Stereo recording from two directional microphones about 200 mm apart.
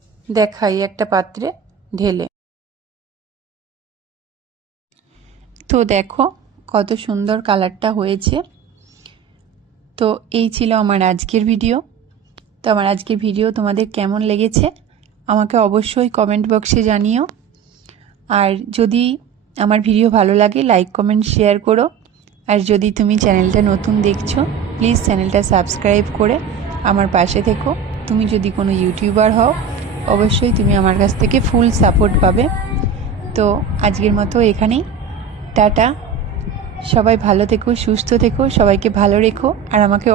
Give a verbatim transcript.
দেখাই একটা পাত্রে ঢেলে। তো দেখো কত সুন্দর কালারটা হয়েছে। তো এই ছিল আমার আজকের ভিডিও। তো আমার আজকের ভিডিও তোমাদের কেমন লেগেছে আমাকে অবশ্যই কমেন্ট বক্সে জানিও। আর যদি আমার ভিডিও ভালো লাগে লাইক কমেন্ট শেয়ার করো। আর যদি তুমি চ্যানেলটা নতুন দেখছো প্লিজ চ্যানেলটা সাবস্ক্রাইব করে আমার পাশে থেকো। তুমি যদি কোনো ইউটিউবার হও অবশ্যই তুমি আমার কাছ থেকে ফুল সাপোর্ট পাবে। তো আজকের মতো এখানেই টাটা। সবাই ভালো থেকো, সুস্থ থেকো, সবাইকে ভালো রেখো আর আমাকে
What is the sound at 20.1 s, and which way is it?
A woman's voice, 30° right (ahead or behind).